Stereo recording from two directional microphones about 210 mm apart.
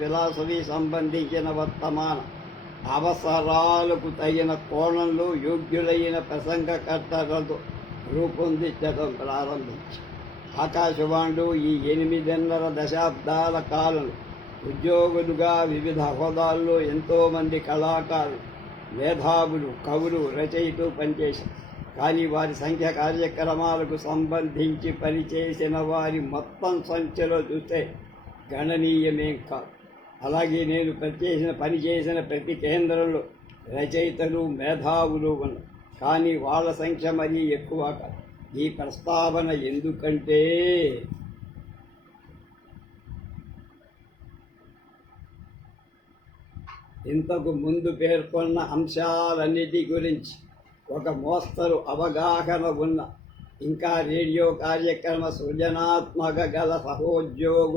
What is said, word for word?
Philosophy సంబంధించిన వర్తమాన అవసరాలకు తగిన కోణంలో యోగ్యులైన ప్రసంగకర్తలతో రూపొందించడం ప్రారంభించారు. ఆకాశవాణిలో ఈ ఎనిమిదిన్నర దశాబ్దాల కాలంలో ఉద్యోగులుగా వివిధ హోదాల్లో ఎంతోమంది కళాకారులు, మేధావులు, కవులు, రచయితలు పనిచేశారు. కానీ వారి సంఖ్య కార్యక్రమాలకు సంబంధించి పనిచేసిన వారి మొత్తం సంఖ్యలో చూస్తే గణనీయమేం కాదు. అలాగే నేను పనిచేసిన పనిచేసిన ప్రతి కేంద్రంలో రచయితలు, మేధావులు ఉన్నారు. కానీ వాళ్ళ సంఖ్య మరీ ఎక్కువ కాదు. ఈ ప్రస్తావన ఎందుకంటే ఇంతకు ముందు పేర్కొన్న అంశాలన్నిటి గురించి ఒక మోస్తరు అవగాహన ఉన్న, ఇంకా రేడియో కార్యక్రమ సృజనాత్మక గల సహోద్యోగులు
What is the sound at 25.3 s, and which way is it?
A man's voice, 20° left (ahead or behind).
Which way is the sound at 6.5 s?
15° left (ahead or behind).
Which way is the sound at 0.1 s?
20° left (ahead or behind).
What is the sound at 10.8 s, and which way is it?
A man's voice, 15° left (ahead or behind).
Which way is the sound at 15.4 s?
15° left (ahead or behind).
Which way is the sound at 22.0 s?
15° left (ahead or behind).